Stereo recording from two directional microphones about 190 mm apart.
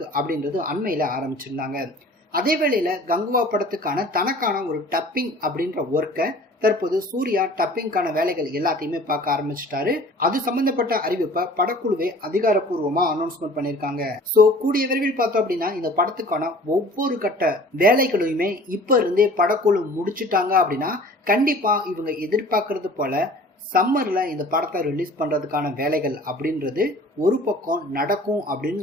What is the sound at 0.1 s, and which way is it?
Speech, 50° right (ahead or behind).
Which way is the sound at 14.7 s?
50° right (ahead or behind).